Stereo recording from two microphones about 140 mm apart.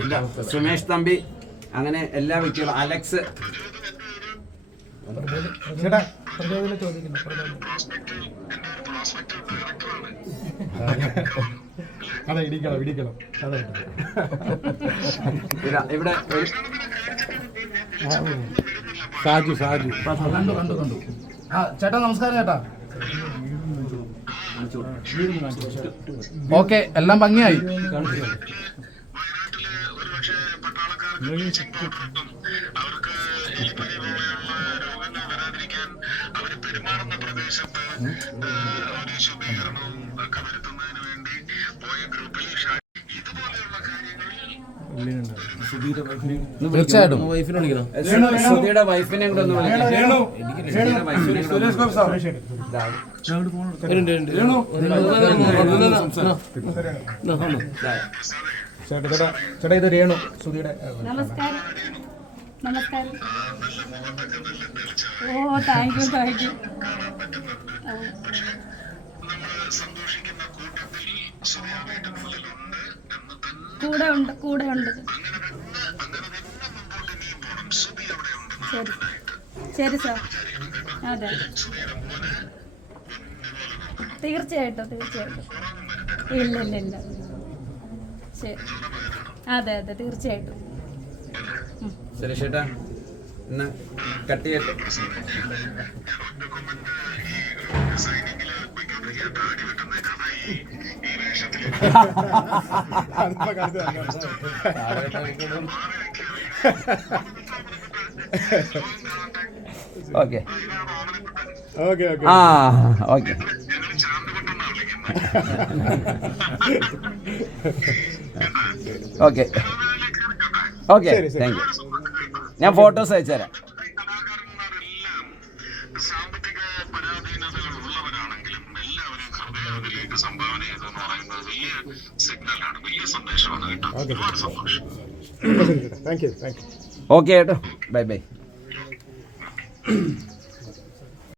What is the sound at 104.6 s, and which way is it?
A man's voice, 10° left (ahead or behind).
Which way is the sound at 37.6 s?
10° right (ahead or behind).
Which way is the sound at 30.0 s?
15° right (ahead or behind).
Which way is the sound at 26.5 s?
Centre (ahead or behind).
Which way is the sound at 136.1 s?
45° left (ahead or behind).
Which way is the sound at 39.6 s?
20° right (ahead or behind).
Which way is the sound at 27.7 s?
20° right (ahead or behind).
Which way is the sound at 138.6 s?
25° right (ahead or behind).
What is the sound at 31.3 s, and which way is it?
Speech, centre (ahead or behind).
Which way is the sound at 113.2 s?
10° right (ahead or behind).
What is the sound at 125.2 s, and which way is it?
Music, 15° right (ahead or behind).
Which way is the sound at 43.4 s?
25° right (ahead or behind).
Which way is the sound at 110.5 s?
15° right (ahead or behind).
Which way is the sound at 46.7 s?
40° left (ahead or behind).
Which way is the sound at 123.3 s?
15° right (ahead or behind).